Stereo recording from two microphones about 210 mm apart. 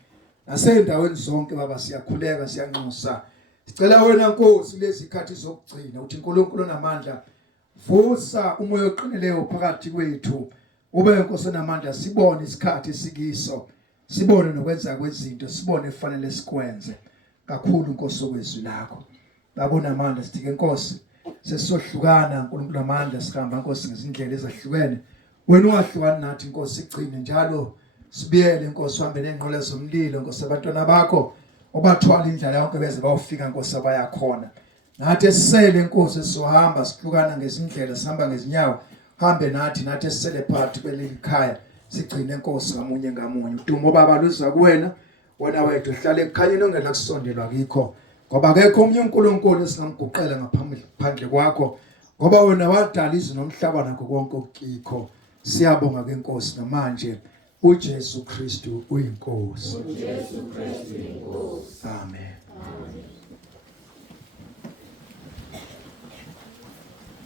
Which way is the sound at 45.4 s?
50° left (ahead or behind).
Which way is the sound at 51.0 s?
50° left (ahead or behind).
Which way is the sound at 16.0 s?
45° left (ahead or behind).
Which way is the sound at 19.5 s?
50° left (ahead or behind).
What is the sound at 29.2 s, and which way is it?
Speech, 45° left (ahead or behind).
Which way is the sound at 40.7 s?
45° left (ahead or behind).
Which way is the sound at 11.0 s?
45° left (ahead or behind).